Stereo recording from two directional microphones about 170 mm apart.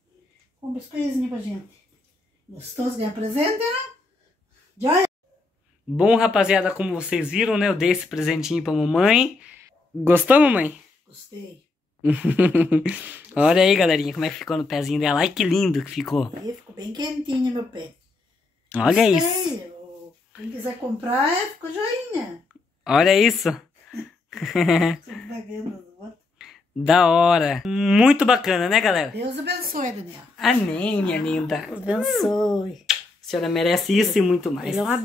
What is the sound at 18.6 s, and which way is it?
Speech, 5° right (ahead or behind).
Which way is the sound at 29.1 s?
75° right (ahead or behind).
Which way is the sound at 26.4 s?
Centre (ahead or behind).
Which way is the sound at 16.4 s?
25° right (ahead or behind).